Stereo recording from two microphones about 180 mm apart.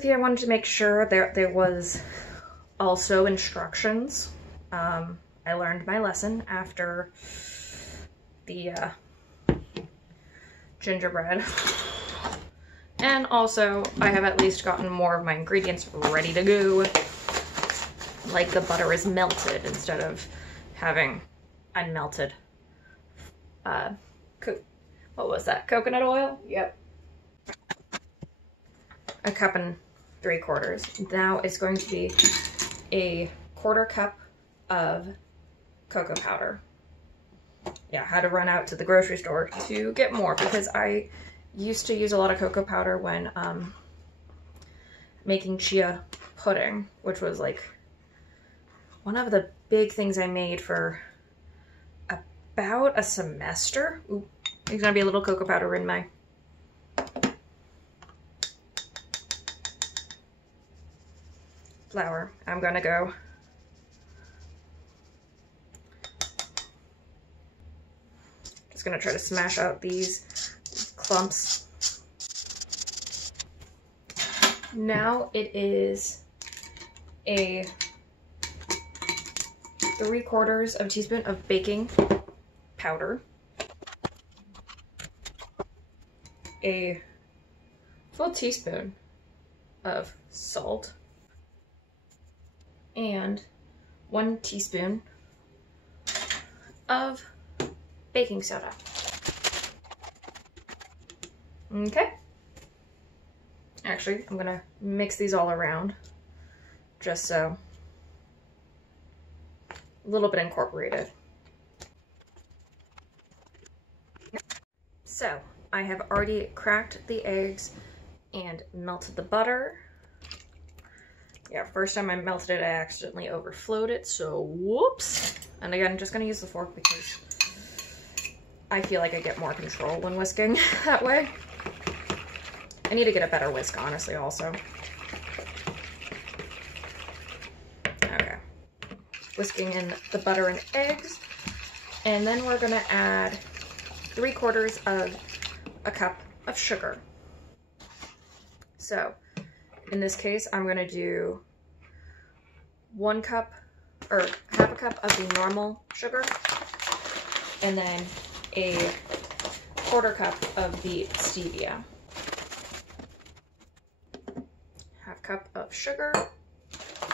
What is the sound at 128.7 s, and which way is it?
Speech, 15° left (ahead or behind).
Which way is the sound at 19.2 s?
20° right (ahead or behind).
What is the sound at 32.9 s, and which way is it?
Speech, 30° left (ahead or behind).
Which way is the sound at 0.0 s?
15° left (ahead or behind).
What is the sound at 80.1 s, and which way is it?
Speech, 35° left (ahead or behind).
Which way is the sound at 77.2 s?
35° left (ahead or behind).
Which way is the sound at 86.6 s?
35° left (ahead or behind).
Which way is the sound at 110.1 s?
15° left (ahead or behind).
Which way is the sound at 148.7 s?
15° left (ahead or behind).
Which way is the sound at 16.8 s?
20° right (ahead or behind).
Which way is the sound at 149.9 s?
15° left (ahead or behind).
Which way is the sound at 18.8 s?
5° right (ahead or behind).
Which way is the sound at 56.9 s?
30° right (ahead or behind).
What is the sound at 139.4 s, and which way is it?
Speech, 20° left (ahead or behind).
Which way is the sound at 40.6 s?
10° left (ahead or behind).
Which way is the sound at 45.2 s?
20° left (ahead or behind).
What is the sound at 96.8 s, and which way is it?
A woman's voice, centre (ahead or behind).